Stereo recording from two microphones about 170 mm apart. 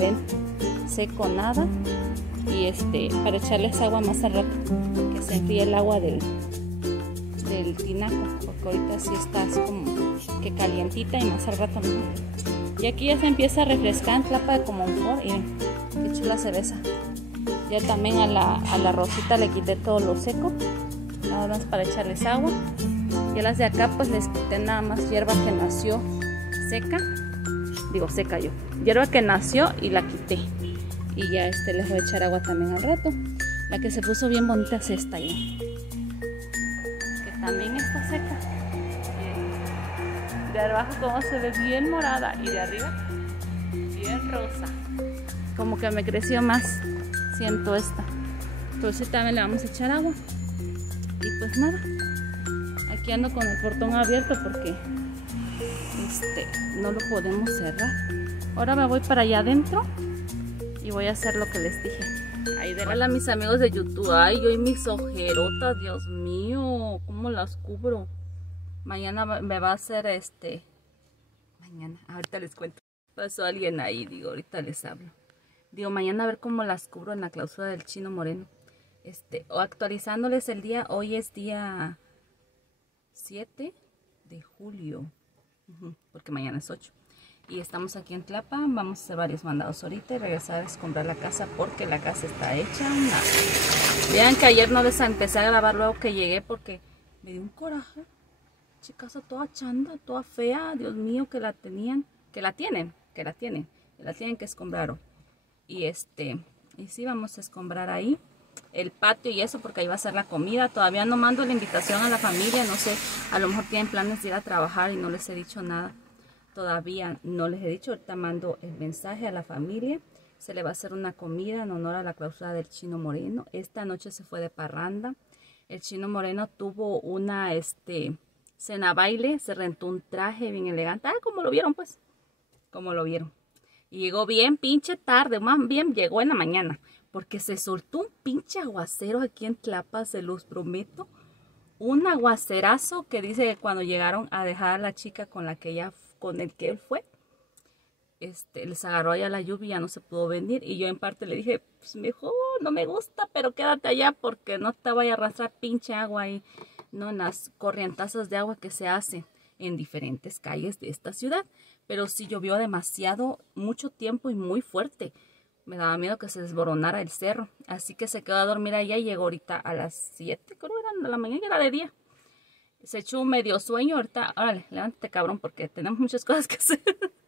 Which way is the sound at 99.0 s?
20° left (ahead or behind).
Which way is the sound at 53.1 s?
30° right (ahead or behind).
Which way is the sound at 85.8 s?
20° left (ahead or behind).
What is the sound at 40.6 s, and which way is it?
Speech, 5° right (ahead or behind).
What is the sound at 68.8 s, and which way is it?
Speech, 20° left (ahead or behind).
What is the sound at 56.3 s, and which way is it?
Music, 20° right (ahead or behind).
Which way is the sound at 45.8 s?
5° right (ahead or behind).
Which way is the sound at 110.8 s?
20° left (ahead or behind).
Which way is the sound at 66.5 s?
15° left (ahead or behind).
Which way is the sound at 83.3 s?
20° left (ahead or behind).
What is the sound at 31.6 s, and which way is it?
Speech, 35° right (ahead or behind).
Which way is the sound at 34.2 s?
20° right (ahead or behind).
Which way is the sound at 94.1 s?
20° left (ahead or behind).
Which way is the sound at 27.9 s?
15° right (ahead or behind).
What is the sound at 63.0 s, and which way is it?
A woman's voice, 15° left (ahead or behind).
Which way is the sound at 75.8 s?
15° left (ahead or behind).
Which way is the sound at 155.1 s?
20° left (ahead or behind).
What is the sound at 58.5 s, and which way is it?
Speech, 25° right (ahead or behind).